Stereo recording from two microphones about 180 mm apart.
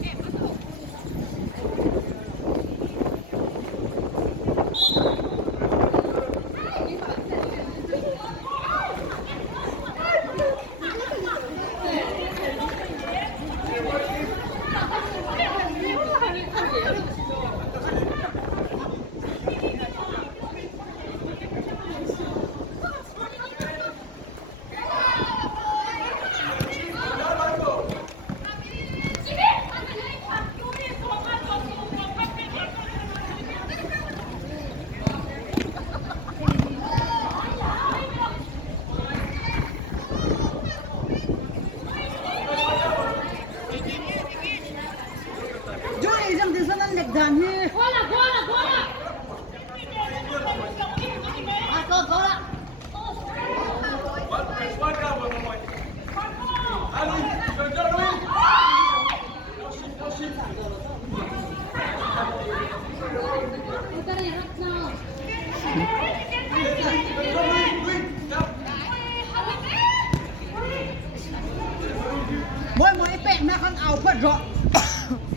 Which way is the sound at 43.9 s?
40° left (ahead or behind).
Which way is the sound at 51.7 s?
80° right.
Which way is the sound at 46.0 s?
80° right.